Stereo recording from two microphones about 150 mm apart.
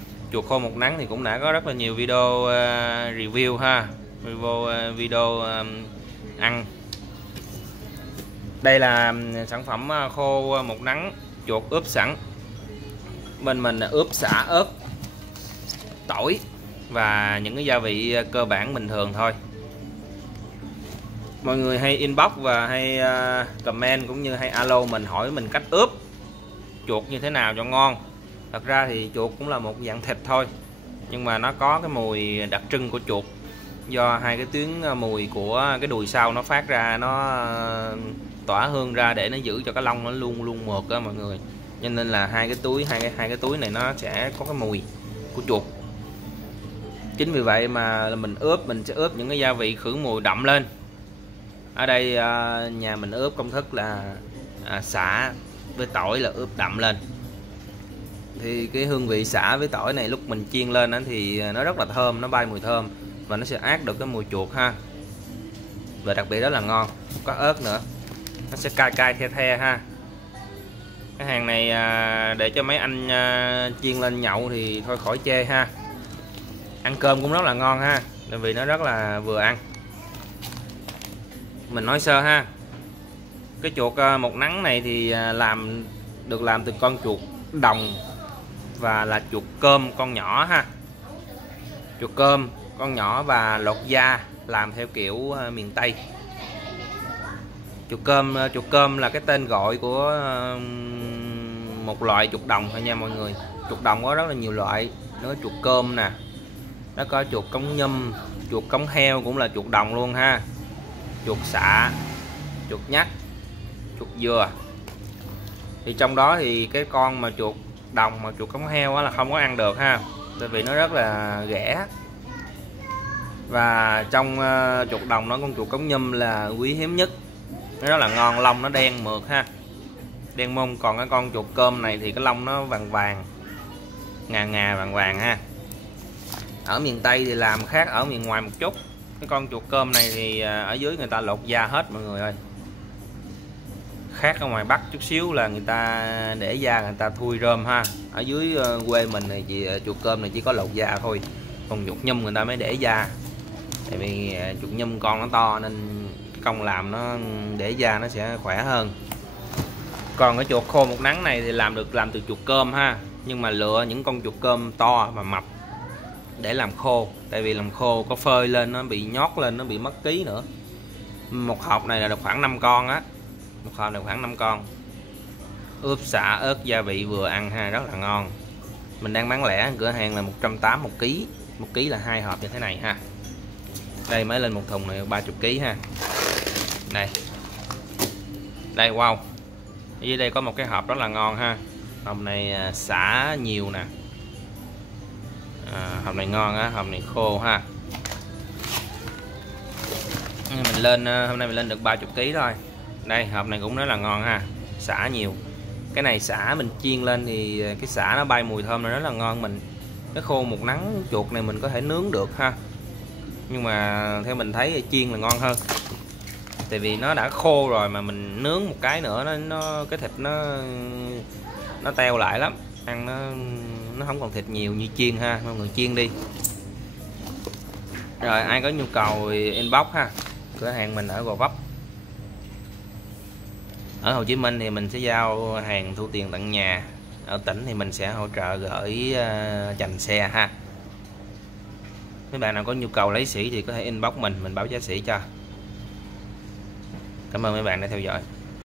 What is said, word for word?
Chuột khô một nắng thì cũng đã có rất là nhiều video uh, review ha, video, uh, video uh, ăn. Đây là sản phẩm khô một nắng chuột ướp sẵn. Bên mình ướp xả ớt, tỏi và những cái gia vị cơ bản bình thường thôi. Mọi người hay inbox và hay uh, comment cũng như hay alo mình hỏi mình cách ướp chuột như thế nào cho ngon. Thật ra thì chuột cũng là một dạng thịt thôi, nhưng mà nó có cái mùi đặc trưng của chuột, do hai cái tuyến mùi của cái đùi sau nó phát ra, nó tỏa hương ra để nó giữ cho cái lông nó luôn luôn mượt đó mọi người. Cho nên là hai cái túi hai cái hai cái túi này nó sẽ có cái mùi của chuột. Chính vì vậy mà mình ướp mình sẽ ướp những cái gia vị khử mùi đậm lên. Ở đây nhà mình ướp công thức là à, sả với tỏi là ướp đậm lên. Thì cái hương vị sả với tỏi này lúc mình chiên lên đó thì nó rất là thơm, nó bay mùi thơm và nó sẽ át được cái mùi chuột ha. Và đặc biệt rất là ngon. Có ớt nữa, nó sẽ cay cay the the ha. Cái hàng này để cho mấy anh chiên lên nhậu thì thôi khỏi chê ha. Ăn cơm cũng rất là ngon ha, tại vì nó rất là vừa ăn. Mình nói sơ ha, cái chuột một nắng này thì làm được làm từ con chuột đồng và là chuột cơm con nhỏ ha. Chuột cơm con nhỏ và lột da làm theo kiểu miền Tây. Chuột cơm chuột cơm là cái tên gọi của một loại chuột đồng thôi nha mọi người. Chuột đồng có rất là nhiều loại, nó có chuột cơm nè, nó có chuột cống nhum, chuột cống heo cũng là chuột đồng luôn ha. Chuột xạ, chuột nhắt, chuột dừa. Thì trong đó thì cái con mà chuột đồng mà chuột cống heo là không có ăn được ha, tại vì nó rất là ghẻ. Và trong uh, chuột đồng nó con chuột cống nhum là quý hiếm nhất, nó rất là ngon, lông nó đen mượt ha, đen mông. Còn cái con chuột cơm này thì cái lông nó vàng vàng, ngà ngà vàng vàng ha. Ở miền Tây thì làm khác ở miền ngoài một chút. Cái con chuột cơm này thì ở dưới người ta lột da hết mọi người ơi. Khác ở ngoài Bắc chút xíu là người ta để da người ta thui rơm ha. Ở dưới quê mình này chị chuột cơm này chỉ có lột da thôi. Còn chuột nhum người ta mới để da. Tại vì chuột nhum con nó to nên công làm nó để da nó sẽ khỏe hơn. Còn cái chuột khô một nắng này thì làm được làm từ chuột cơm ha, nhưng mà lựa những con chuột cơm to và mập để làm khô. Tại vì làm khô có phơi lên nó bị nhót lên, nó bị mất ký nữa. Một hộp này là được khoảng năm con á. Một hộp này khoảng năm con. Ướp xả ớt gia vị vừa ăn ha, rất là ngon. Mình đang bán lẻ cửa hàng là một trăm tám mươi một ký. Một ký là hai hộp như thế này ha. Đây mới lên một thùng này ba mươi ký ha. Đây. Đây wow. Ở dưới đây có một cái hộp rất là ngon ha. Hộp này xả nhiều nè. À, hộp này ngon á, hộp này khô ha. Mình lên hôm nay mình lên được ba mươi ký thôi. Đây hộp này cũng rất là ngon ha, xả nhiều. Cái này xả mình chiên lên thì cái xả nó bay mùi thơm nó rất là ngon. Mình cái khô một nắng chuột này mình có thể nướng được ha, nhưng mà theo mình thấy chiên là ngon hơn. Tại vì nó đã khô rồi mà mình nướng một cái nữa nó, nó cái thịt nó nó teo lại lắm, ăn nó nó không còn thịt nhiều như chiên ha. Mọi người chiên đi. Rồi ai có nhu cầu thì inbox ha. Cửa hàng mình ở Gò Vấp. Ở Hồ Chí Minh thì mình sẽ giao hàng thu tiền tận nhà. Ở tỉnh thì mình sẽ hỗ trợ gửi uh, dành xe ha. Mấy bạn nào có nhu cầu lấy sỉ thì có thể inbox mình, mình báo giá sỉ cho. Cảm ơn mấy bạn đã theo dõi.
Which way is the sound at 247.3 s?
10° left (ahead or behind).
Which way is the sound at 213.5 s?
10° left (ahead or behind).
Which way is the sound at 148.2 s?
25° left (ahead or behind).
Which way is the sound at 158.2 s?
15° left (ahead or behind).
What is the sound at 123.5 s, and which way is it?
Speech, 20° left (ahead or behind).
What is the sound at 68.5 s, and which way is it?
Speech, 15° left (ahead or behind).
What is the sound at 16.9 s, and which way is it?
Speech, 5° left (ahead or behind).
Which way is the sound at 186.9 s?
5° left (ahead or behind).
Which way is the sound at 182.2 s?
10° left (ahead or behind).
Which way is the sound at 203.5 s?
5° left (ahead or behind).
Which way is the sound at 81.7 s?
15° left (ahead or behind).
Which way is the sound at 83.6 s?
15° left (ahead or behind).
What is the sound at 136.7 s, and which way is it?
Speech, 25° left (ahead or behind).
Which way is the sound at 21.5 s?
20° left (ahead or behind).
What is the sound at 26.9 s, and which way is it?
Speech, 5° left (ahead or behind).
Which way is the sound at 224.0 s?
20° left (ahead or behind).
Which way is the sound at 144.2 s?
10° left (ahead or behind).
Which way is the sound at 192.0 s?
20° left (ahead or behind).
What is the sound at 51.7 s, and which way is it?
Speech, 5° left (ahead or behind).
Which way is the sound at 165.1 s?
Centre (ahead or behind).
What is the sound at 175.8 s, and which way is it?
Speech, 10° left (ahead or behind).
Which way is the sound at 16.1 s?
20° left (ahead or behind).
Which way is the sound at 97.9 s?
15° left (ahead or behind).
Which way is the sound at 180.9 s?
20° left (ahead or behind).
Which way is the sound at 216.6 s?
10° left (ahead or behind).